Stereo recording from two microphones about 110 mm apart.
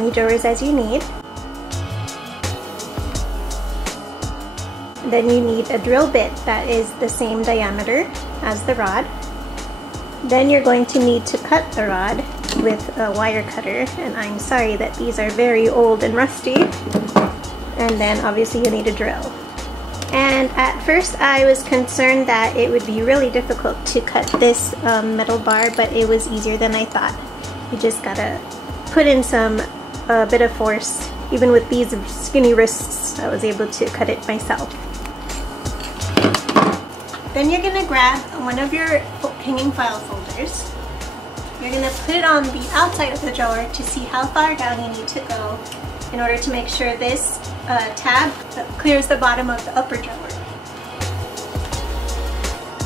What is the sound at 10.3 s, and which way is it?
Speech, 30° left (ahead or behind).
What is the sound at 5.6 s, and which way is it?
Speech, 30° right (ahead or behind).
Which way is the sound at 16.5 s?
Centre (ahead or behind).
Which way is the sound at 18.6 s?
10° left (ahead or behind).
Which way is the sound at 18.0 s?
30° left (ahead or behind).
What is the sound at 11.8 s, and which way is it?
Speech, 15° left (ahead or behind).